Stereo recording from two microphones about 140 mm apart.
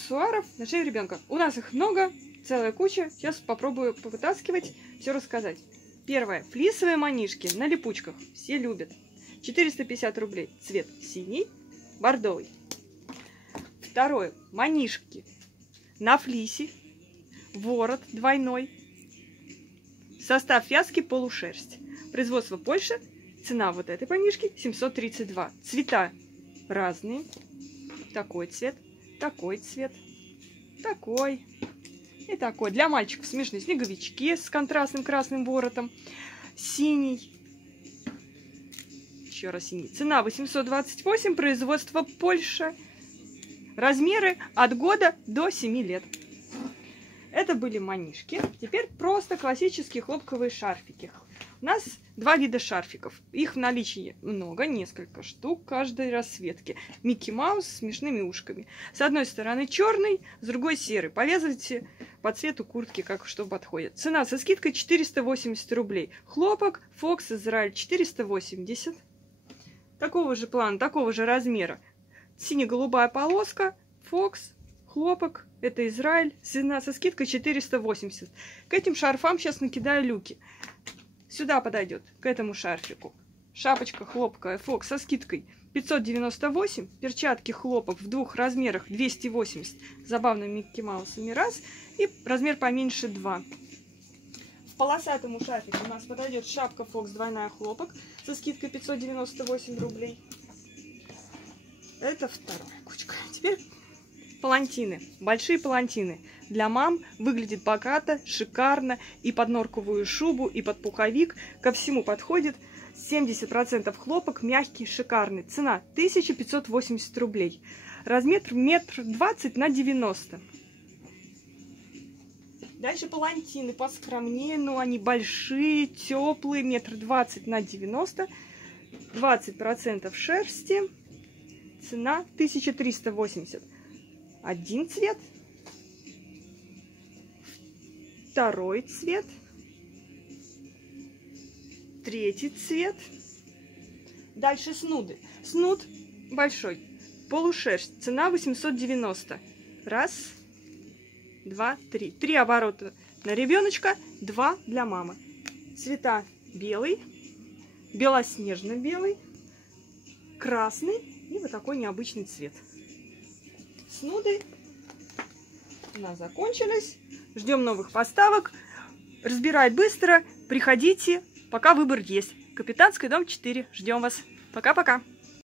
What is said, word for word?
аксессуаров на шею ребенка. У нас их много, целая куча. Сейчас попробую повытаскивать, все рассказать. Первое. Флисовые манишки на липучках. Все любят. четыреста пятьдесят рублей. Цвет синий, бордовый. Второе. Манишки на флисе. Ворот двойной. Состав вязки полушерсть. Производство Польша. Цена вот этой манишки семьсот тридцать два. Цвета разные. Такой цвет, такой цвет, такой и такой. Для мальчиков смешные снеговички с контрастным красным воротом. Синий. Еще раз синий. Цена восемьсот двадцать восемь. Производство Польша. Размеры от года до семи лет. Это были манишки. Теперь просто классические хлопковые шарфики. У нас два вида шарфиков. Их в наличии много, несколько штук каждой расцветки. Микки Маус с смешными ушками. С одной стороны черный, с другой серый. Повязывайте по цвету куртки, как что подходит. Цена со скидкой четыреста восемьдесят рублей. Хлопок Fox Израиль четыреста восемьдесят. Такого же плана, такого же размера. Сине-голубая полоска, Fox, хлопок. Это Израиль. Цена со скидкой четыреста восемьдесят. К этим шарфам сейчас накидаю люки. Сюда подойдет, к этому шарфику. Шапочка хлопковая Fox со скидкой пятьсот девяносто восемь. Перчатки хлопок в двух размерах двести восемьдесят. Забавными Микки Маусами раз. И размер поменьше два. В полосатому шарфику у нас подойдет шапка Fox двойная хлопок со скидкой пятьсот девяносто восемь рублей. Это вторая кучка. Теперь палантины. Большие палантины. Для мам выглядит богато, шикарно. И под норковую шубу, и под пуховик. Ко всему подходит. семьдесят процентов хлопок, мягкий, шикарный. Цена тысяча пятьсот восемьдесят рублей. Размер метр двадцать на девяносто. Дальше палантины поскромнее, но они большие, теплые. Метр двадцать на девяносто. двадцать процентов шерсти. Цена тысяча триста восемьдесят. Один цвет. Второй цвет. Третий цвет. Дальше снуды. Снуд большой. Полушерсть. Цена восемьсот девяносто. Раз, два, три. Три оборота на ребеночка, два для мамы. Цвета белый, белоснежно-белый, красный и вот такой необычный цвет. Снуды у нас закончились. Ждем новых поставок. Разбирать быстро. Приходите, пока выбор есть. Капитанский дом четыре. Ждем вас. Пока-пока.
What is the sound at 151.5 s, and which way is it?
Speech, 5° left (ahead or behind).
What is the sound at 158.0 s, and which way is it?
A woman's voice, 10° left (ahead or behind).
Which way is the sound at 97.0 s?
30° left (ahead or behind).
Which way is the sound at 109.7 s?
5° right (ahead or behind).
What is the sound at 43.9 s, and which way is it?
A woman's voice, centre (ahead or behind).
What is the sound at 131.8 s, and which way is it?
A woman's voice, 5° right (ahead or behind).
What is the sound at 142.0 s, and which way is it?
Speech, 5° right (ahead or behind).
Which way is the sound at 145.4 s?
20° left (ahead or behind).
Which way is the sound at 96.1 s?
50° left (ahead or behind).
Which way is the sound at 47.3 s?
5° left (ahead or behind).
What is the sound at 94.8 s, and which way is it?
Speech, 35° left (ahead or behind).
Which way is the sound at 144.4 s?
40° left (ahead or behind).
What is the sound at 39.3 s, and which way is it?
Speech, 5° right (ahead or behind).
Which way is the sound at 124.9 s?
5° right (ahead or behind).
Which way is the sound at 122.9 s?
35° left (ahead or behind).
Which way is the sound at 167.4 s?
20° left (ahead or behind).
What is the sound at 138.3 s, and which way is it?
Speech, 20° right (ahead or behind).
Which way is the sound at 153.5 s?
Centre (ahead or behind).